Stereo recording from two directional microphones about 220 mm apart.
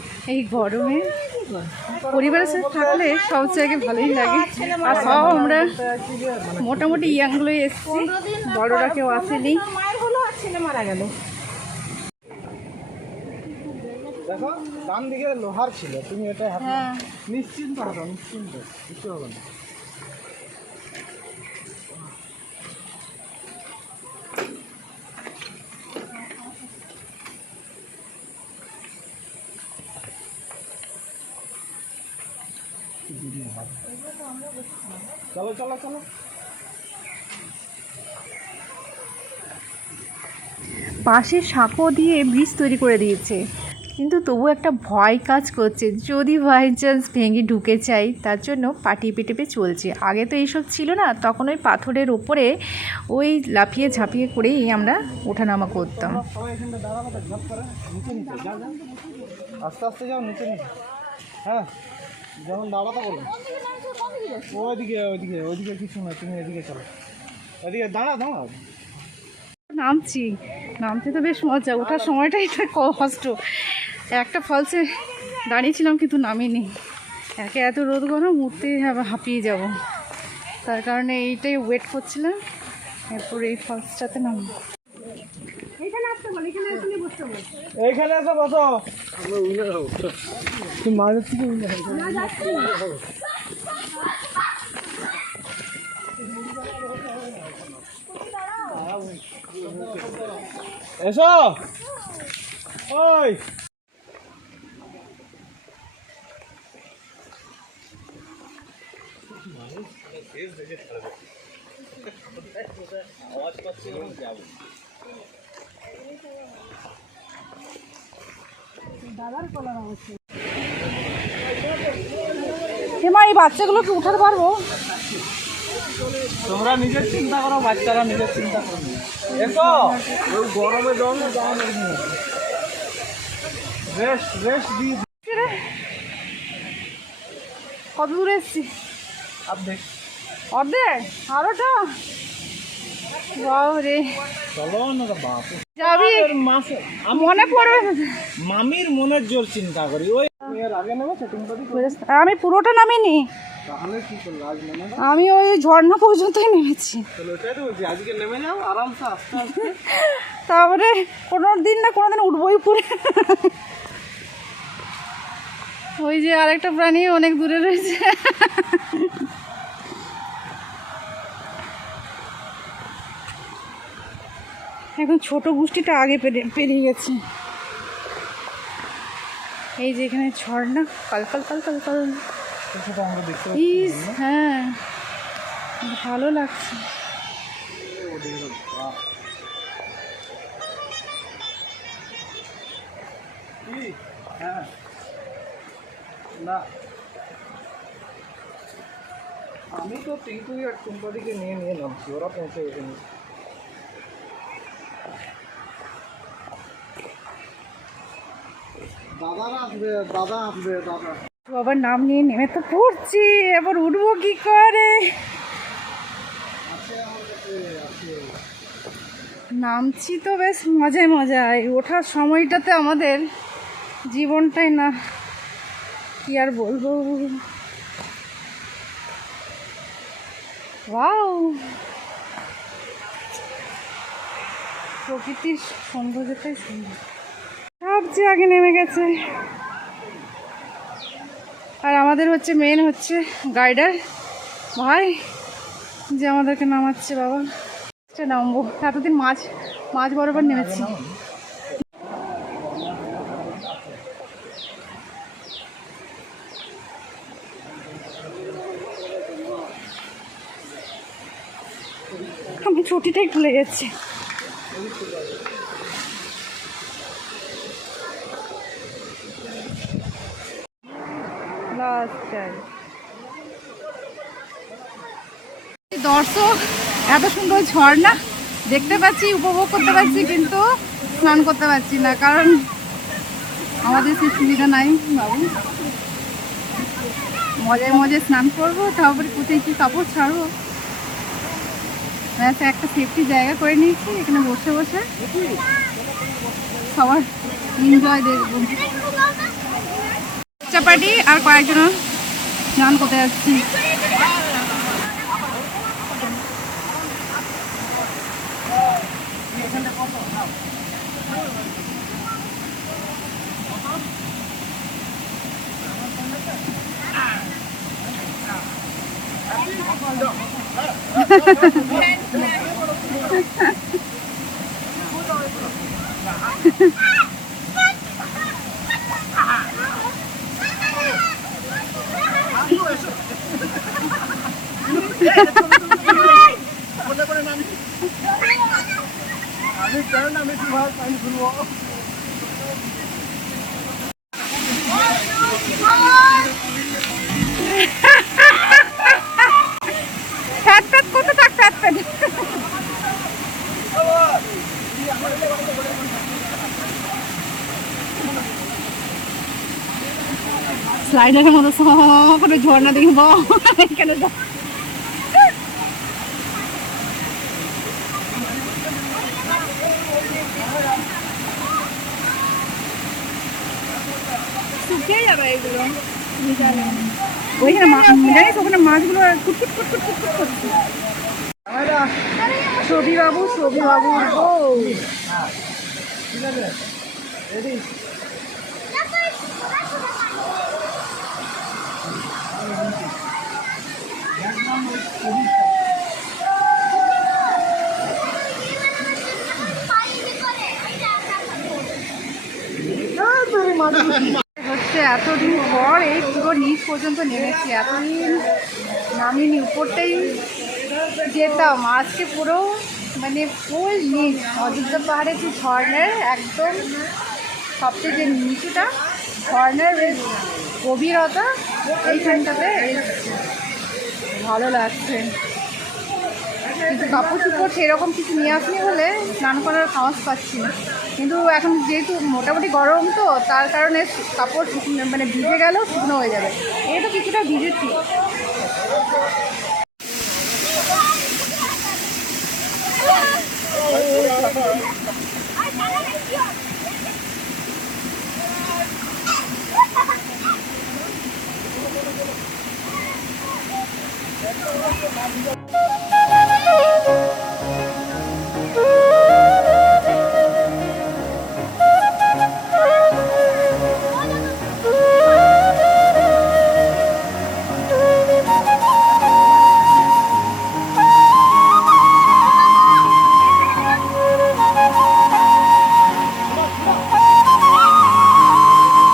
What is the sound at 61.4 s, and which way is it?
Speech, 25° right (ahead or behind).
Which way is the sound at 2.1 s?
Centre (ahead or behind).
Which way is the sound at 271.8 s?
10° right (ahead or behind).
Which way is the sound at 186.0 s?
5° right (ahead or behind).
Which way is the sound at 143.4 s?
5° left (ahead or behind).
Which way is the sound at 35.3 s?
30° right (ahead or behind).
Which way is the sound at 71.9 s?
5° right (ahead or behind).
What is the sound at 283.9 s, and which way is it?
Speech, centre (ahead or behind).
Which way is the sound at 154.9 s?
15° left (ahead or behind).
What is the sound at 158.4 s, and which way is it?
Speech, 10° left (ahead or behind).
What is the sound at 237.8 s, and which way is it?
Speech, 5° right (ahead or behind).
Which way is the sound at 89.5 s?
10° right (ahead or behind).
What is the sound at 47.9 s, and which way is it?
A woman's voice, 10° right (ahead or behind).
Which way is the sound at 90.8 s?
35° right (ahead or behind).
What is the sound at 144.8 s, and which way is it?
Speech, 35° left (ahead or behind).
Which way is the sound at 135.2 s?
Centre (ahead or behind).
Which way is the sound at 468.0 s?
Centre (ahead or behind).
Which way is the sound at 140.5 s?
Centre (ahead or behind).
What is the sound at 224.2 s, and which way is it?
Speech, 5° left (ahead or behind).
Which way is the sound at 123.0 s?
10° left (ahead or behind).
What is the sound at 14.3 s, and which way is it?
Speech, 25° right (ahead or behind).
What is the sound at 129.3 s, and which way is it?
A woman's voice, 5° left (ahead or behind).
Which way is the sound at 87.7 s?
25° right (ahead or behind).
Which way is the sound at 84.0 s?
Centre (ahead or behind).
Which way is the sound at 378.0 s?
45° left (ahead or behind).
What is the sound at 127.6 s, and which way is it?
A woman's voice, centre (ahead or behind).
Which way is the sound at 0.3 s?
Centre (ahead or behind).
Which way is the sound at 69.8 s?
Centre (ahead or behind).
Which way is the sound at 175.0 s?
5° left (ahead or behind).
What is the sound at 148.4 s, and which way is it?
Speech, 35° left (ahead or behind).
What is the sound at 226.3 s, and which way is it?
Speech, 10° left (ahead or behind).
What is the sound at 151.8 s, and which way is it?
A woman's voice, centre (ahead or behind).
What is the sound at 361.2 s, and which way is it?
Speech, 30° left (ahead or behind).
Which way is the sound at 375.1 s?
35° left (ahead or behind).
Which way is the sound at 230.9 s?
Centre (ahead or behind).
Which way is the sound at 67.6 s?
35° right (ahead or behind).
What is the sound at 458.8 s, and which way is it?
Music, centre (ahead or behind).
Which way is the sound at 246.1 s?
Centre (ahead or behind).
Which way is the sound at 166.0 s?
Centre (ahead or behind).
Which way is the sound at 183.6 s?
5° left (ahead or behind).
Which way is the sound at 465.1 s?
Centre (ahead or behind).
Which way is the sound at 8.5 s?
10° left (ahead or behind).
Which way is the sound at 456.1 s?
Centre (ahead or behind).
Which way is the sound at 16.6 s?
Centre (ahead or behind).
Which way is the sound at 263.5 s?
5° left (ahead or behind).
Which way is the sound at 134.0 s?
10° right (ahead or behind).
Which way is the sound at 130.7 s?
20° right (ahead or behind).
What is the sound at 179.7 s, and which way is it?
Speech, 5° left (ahead or behind).